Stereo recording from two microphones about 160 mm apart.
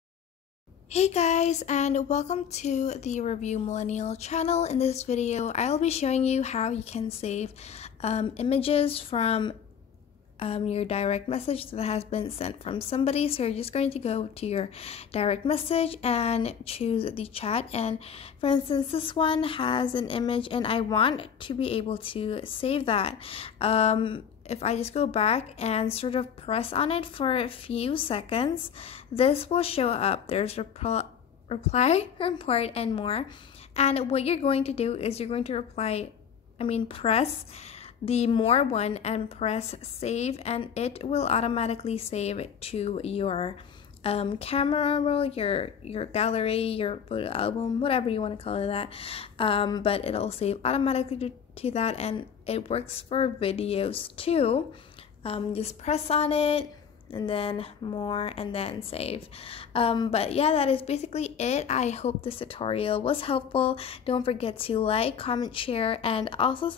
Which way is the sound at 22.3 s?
35° left (ahead or behind).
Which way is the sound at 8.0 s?
40° left (ahead or behind).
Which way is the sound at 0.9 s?
45° left (ahead or behind).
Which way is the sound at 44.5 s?
30° left (ahead or behind).